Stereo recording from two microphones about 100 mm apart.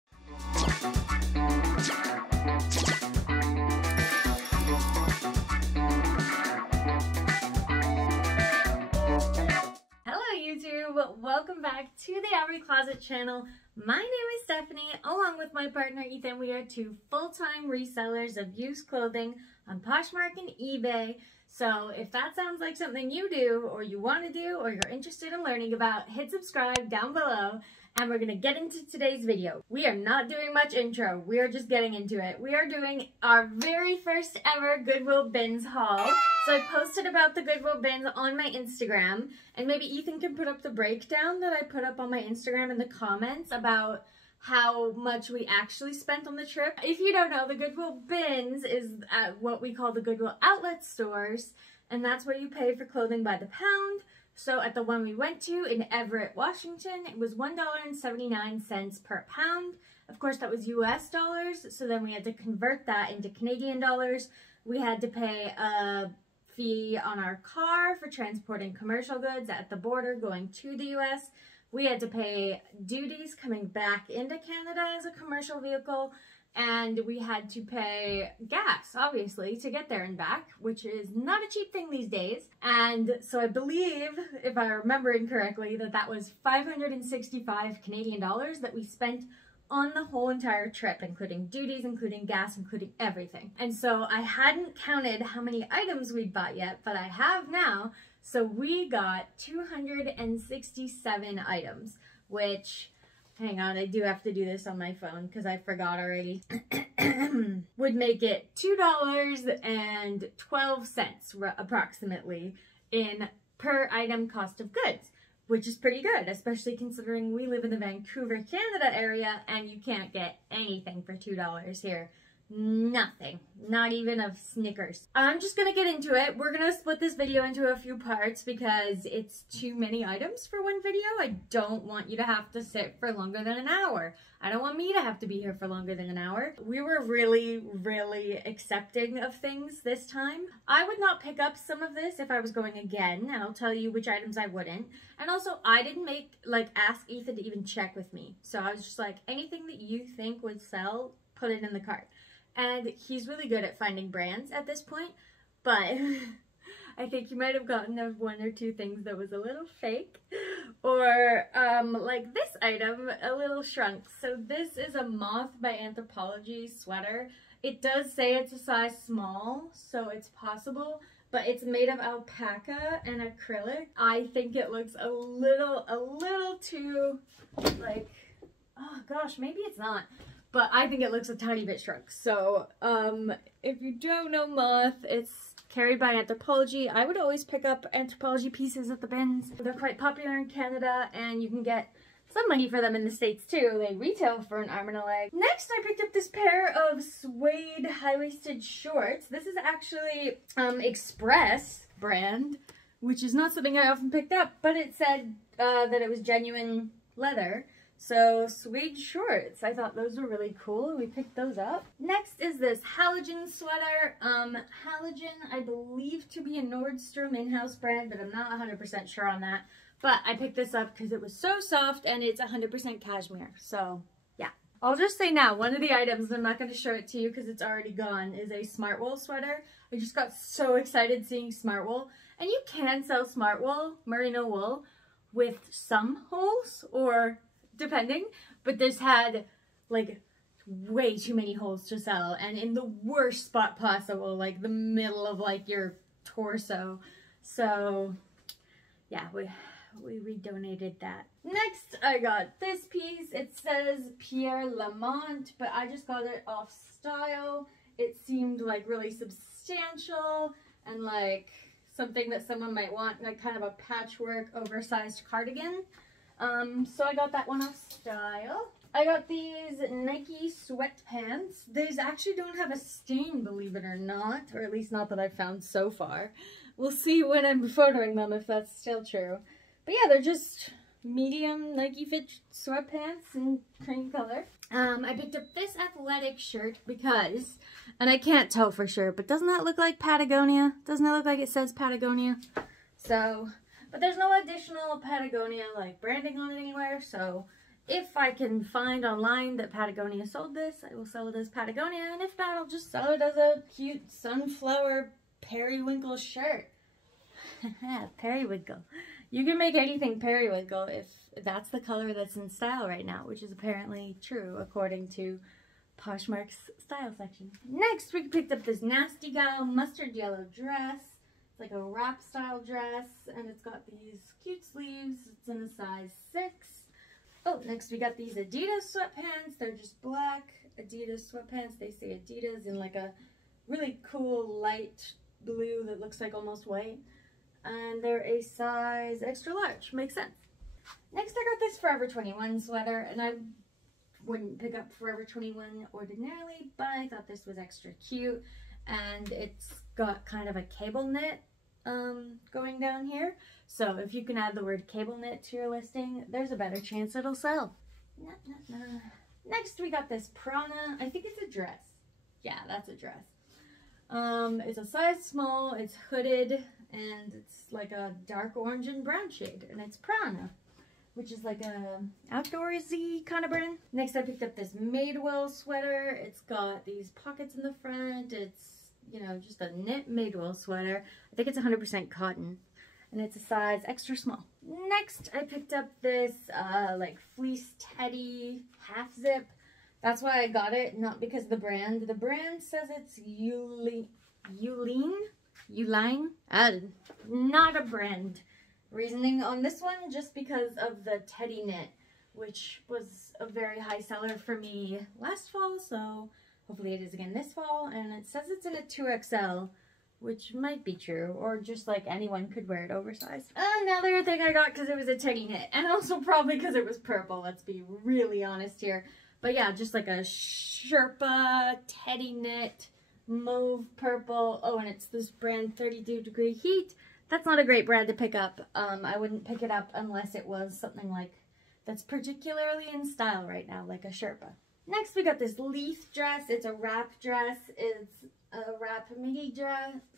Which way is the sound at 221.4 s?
55° right (ahead or behind).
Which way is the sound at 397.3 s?
15° right (ahead or behind).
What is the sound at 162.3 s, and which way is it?
Speech, 20° right (ahead or behind).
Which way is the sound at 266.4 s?
10° right (ahead or behind).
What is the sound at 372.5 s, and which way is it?
Speech, 5° left (ahead or behind).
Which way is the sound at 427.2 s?
25° right (ahead or behind).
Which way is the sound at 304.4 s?
90° right.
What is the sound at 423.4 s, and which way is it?
Speech, 35° right (ahead or behind).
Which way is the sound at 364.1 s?
35° right (ahead or behind).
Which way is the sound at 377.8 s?
40° right (ahead or behind).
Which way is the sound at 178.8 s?
20° right (ahead or behind).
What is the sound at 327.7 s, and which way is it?
A woman's voice, 35° right (ahead or behind).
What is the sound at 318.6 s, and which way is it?
Speech, 40° right (ahead or behind).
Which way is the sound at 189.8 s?
20° right (ahead or behind).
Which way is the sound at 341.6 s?
40° right (ahead or behind).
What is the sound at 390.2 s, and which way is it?
A woman's voice, 45° right (ahead or behind).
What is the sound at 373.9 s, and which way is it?
A woman's voice, 30° right (ahead or behind).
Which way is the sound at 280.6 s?
65° right (ahead or behind).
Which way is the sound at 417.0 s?
35° right (ahead or behind).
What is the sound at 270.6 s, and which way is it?
A woman's voice, 40° right (ahead or behind).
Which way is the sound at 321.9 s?
30° right (ahead or behind).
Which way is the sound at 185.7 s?
30° right (ahead or behind).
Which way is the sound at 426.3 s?
40° right (ahead or behind).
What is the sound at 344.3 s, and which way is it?
A woman's voice, 40° right (ahead or behind).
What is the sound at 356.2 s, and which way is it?
Speech, 5° left (ahead or behind).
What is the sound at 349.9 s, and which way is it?
Speech, 30° right (ahead or behind).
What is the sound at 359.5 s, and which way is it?
Speech, 20° right (ahead or behind).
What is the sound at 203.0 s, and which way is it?
Speech, 45° right (ahead or behind).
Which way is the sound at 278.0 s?
50° right (ahead or behind).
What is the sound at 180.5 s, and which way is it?
A woman's voice, 35° right (ahead or behind).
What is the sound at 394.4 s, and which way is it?
A woman's voice, 35° right (ahead or behind).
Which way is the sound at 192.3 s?
20° right (ahead or behind).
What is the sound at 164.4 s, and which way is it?
A woman's voice, 40° right (ahead or behind).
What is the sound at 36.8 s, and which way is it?
A woman's voice, 20° right (ahead or behind).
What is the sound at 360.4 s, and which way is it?
Speech, 35° right (ahead or behind).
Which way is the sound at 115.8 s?
25° right (ahead or behind).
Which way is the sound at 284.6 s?
25° right (ahead or behind).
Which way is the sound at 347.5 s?
45° right (ahead or behind).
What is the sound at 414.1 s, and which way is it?
A woman's voice, 20° right (ahead or behind).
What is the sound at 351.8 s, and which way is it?
A woman's voice, 40° right (ahead or behind).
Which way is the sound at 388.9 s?
25° right (ahead or behind).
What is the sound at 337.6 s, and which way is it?
Speech, 30° right (ahead or behind).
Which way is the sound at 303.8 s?
55° right (ahead or behind).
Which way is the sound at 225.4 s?
15° right (ahead or behind).